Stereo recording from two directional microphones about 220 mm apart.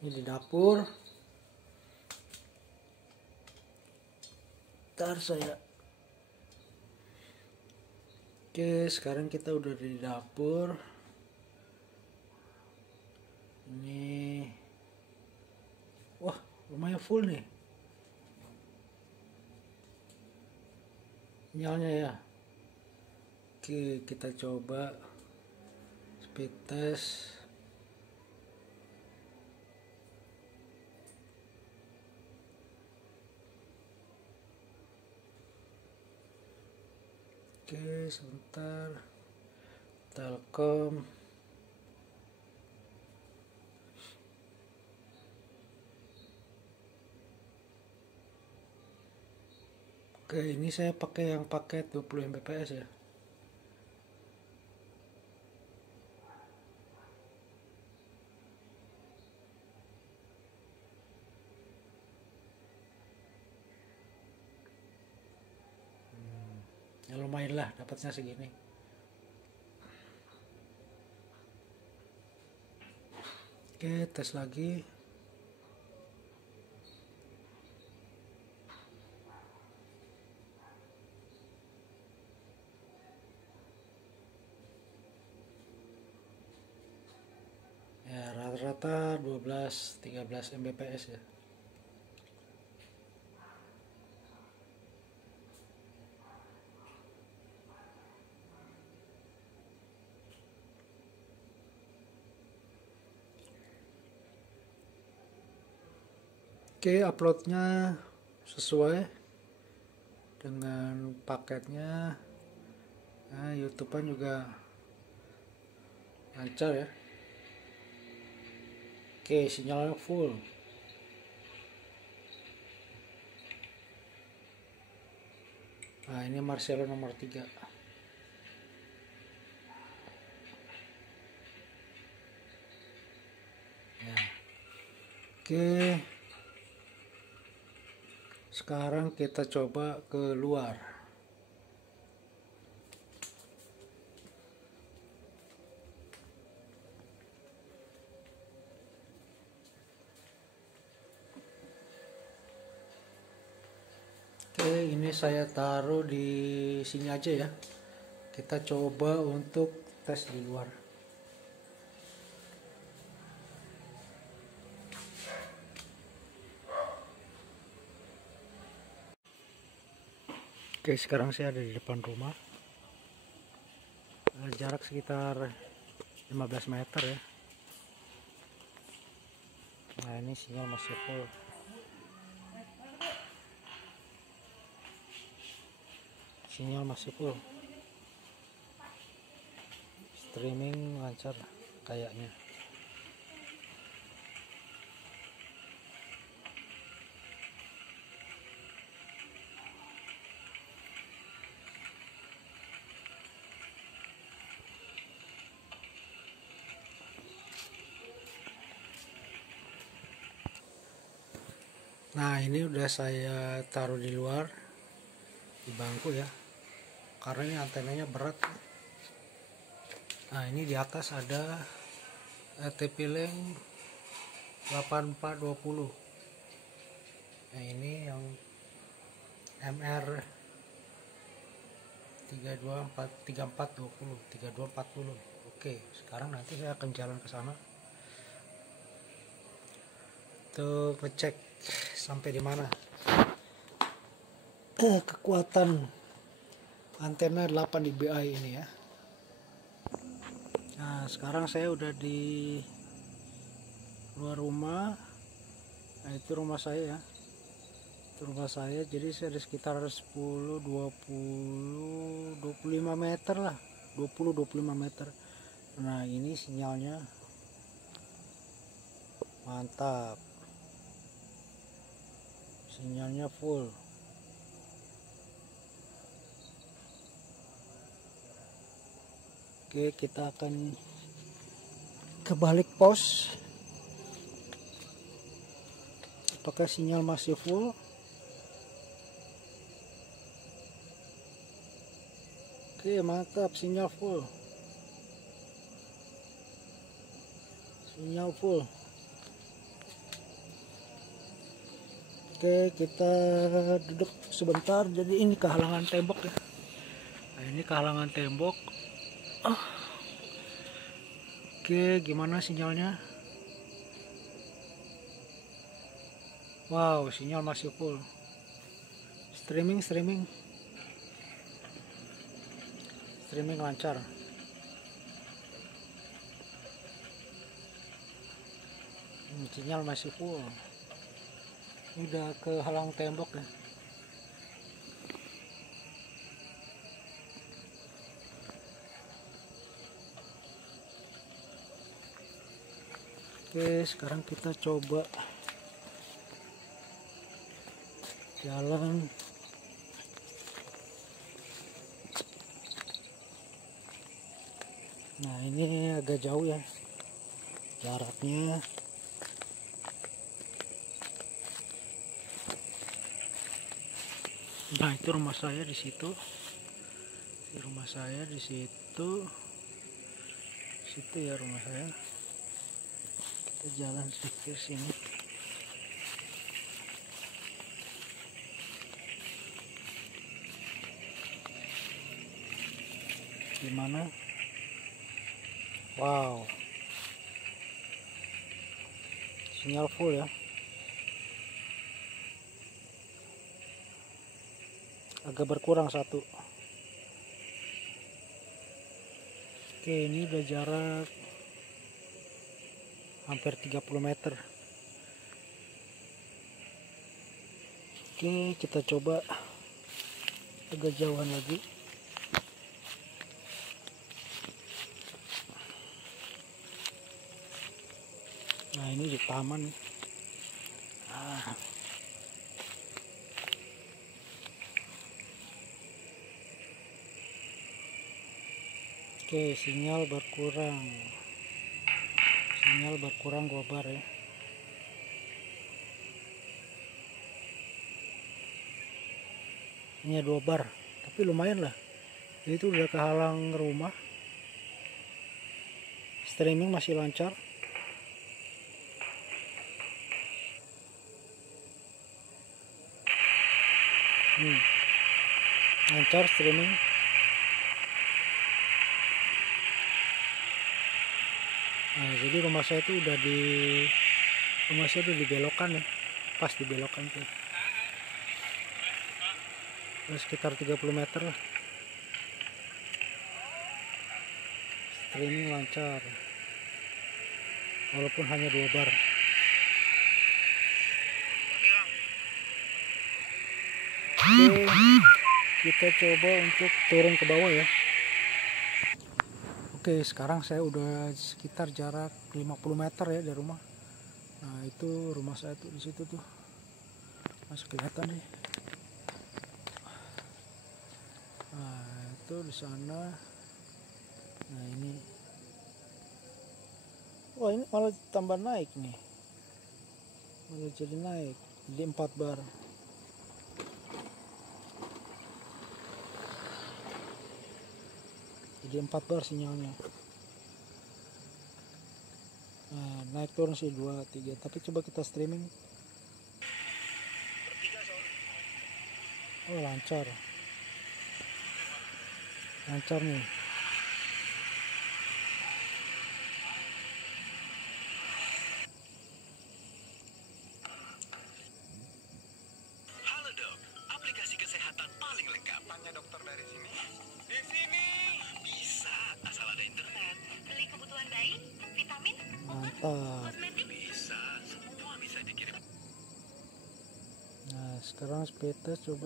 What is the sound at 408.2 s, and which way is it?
Speech, 25° left (ahead or behind).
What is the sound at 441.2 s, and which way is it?
Insect, 10° left (ahead or behind).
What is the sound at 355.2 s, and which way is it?
Speech, 25° left (ahead or behind).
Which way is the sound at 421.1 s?
5° left (ahead or behind).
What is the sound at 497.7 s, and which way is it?
Speech, 20° left (ahead or behind).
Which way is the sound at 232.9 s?
5° right (ahead or behind).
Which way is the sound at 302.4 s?
20° left (ahead or behind).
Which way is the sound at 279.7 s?
20° left (ahead or behind).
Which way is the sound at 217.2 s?
Centre (ahead or behind).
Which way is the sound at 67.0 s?
Centre (ahead or behind).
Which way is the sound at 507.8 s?
15° left (ahead or behind).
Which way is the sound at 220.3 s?
Centre (ahead or behind).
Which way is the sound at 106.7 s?
Centre (ahead or behind).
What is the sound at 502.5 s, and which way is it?
Speech, 5° left (ahead or behind).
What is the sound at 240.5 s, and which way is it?
Speech, centre (ahead or behind).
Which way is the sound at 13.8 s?
Centre (ahead or behind).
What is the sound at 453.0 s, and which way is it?
Radio, 5° left (ahead or behind).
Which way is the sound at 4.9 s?
Centre (ahead or behind).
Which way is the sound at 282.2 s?
10° left (ahead or behind).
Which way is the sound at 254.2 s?
20° left (ahead or behind).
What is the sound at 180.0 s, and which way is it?
Speech, 10° left (ahead or behind).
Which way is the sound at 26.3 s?
Centre (ahead or behind).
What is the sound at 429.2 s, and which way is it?
Insect, 15° left (ahead or behind).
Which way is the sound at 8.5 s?
Centre (ahead or behind).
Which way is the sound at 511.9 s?
10° left (ahead or behind).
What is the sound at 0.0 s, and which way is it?
Speech, 15° left (ahead or behind).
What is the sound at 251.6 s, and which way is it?
Speech, 15° left (ahead or behind).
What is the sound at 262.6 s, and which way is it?
Speech, 20° left (ahead or behind).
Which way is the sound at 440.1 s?
5° left (ahead or behind).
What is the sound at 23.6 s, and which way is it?
Speech, centre (ahead or behind).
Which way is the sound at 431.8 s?
15° left (ahead or behind).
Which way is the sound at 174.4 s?
5° left (ahead or behind).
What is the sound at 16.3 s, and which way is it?
Speech, 5° left (ahead or behind).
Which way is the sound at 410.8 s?
15° left (ahead or behind).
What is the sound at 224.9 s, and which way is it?
Speech, 5° right (ahead or behind).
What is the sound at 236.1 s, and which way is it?
Speech, 10° left (ahead or behind).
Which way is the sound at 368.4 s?
20° left (ahead or behind).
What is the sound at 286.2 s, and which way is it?
Speech, 35° left (ahead or behind).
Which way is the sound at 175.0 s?
5° left (ahead or behind).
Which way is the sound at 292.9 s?
20° left (ahead or behind).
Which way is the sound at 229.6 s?
10° right (ahead or behind).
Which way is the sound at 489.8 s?
5° left (ahead or behind).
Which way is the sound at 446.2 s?
5° left (ahead or behind).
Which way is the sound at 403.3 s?
10° left (ahead or behind).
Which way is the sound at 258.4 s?
15° left (ahead or behind).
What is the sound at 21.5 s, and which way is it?
Speech, centre (ahead or behind).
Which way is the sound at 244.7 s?
35° left (ahead or behind).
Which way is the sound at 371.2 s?
10° left (ahead or behind).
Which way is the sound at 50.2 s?
Centre (ahead or behind).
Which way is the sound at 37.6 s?
5° left (ahead or behind).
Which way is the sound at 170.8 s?
5° left (ahead or behind).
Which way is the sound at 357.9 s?
30° left (ahead or behind).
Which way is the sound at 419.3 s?
10° left (ahead or behind).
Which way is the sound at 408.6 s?
10° left (ahead or behind).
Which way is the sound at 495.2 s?
Centre (ahead or behind).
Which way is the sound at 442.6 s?
5° left (ahead or behind).